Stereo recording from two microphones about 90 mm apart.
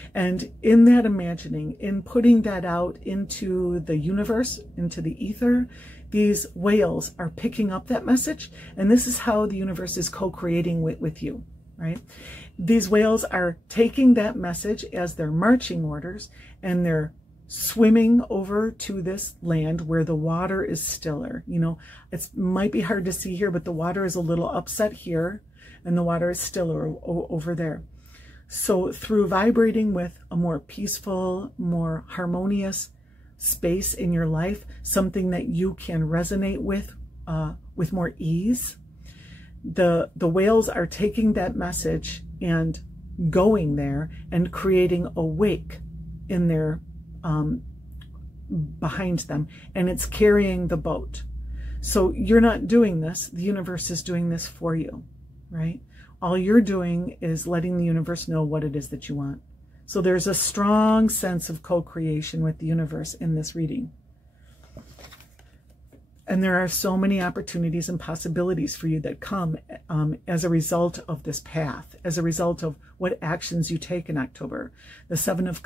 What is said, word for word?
And in that imagining, in putting that out into the universe, into the ether, these whales are picking up that message. And this is how the universe is co-creating with, with you, right? These whales are taking that message as their marching orders, and they're swimming over to this land where the water is stiller. You know, it might be hard to see here, but the water is a little upset here, and the water is stiller over there. So through vibrating with a more peaceful, more harmonious space in your life, something that you can resonate with uh, with more ease, the, the whales are taking that message and going there and creating a wake in their, um, behind them, and it's carrying the boat. So you're not doing this, the universe is doing this for you, right? All you're doing is letting the universe know what it is that you want. So there's a strong sense of co-creation with the universe in this reading. And there are so many opportunities and possibilities for you that come um, as a result of this path, as a result of what actions you take in October. The Seven of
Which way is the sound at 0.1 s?
20° left (ahead or behind).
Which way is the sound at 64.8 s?
90° right.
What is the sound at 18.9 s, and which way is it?
Speech, 20° left (ahead or behind).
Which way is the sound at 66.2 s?
15° left (ahead or behind).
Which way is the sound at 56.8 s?
20° left (ahead or behind).